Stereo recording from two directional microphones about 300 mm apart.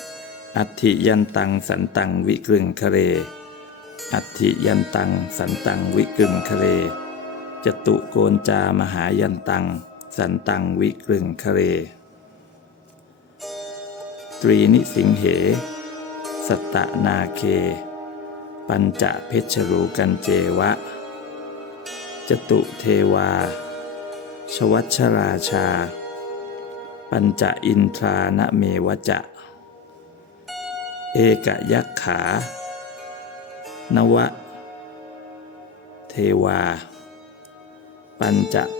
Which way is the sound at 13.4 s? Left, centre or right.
Centre.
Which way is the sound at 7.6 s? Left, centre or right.
Left.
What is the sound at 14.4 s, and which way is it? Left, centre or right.
Speech, left.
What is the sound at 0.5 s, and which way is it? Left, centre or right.
Speech, left.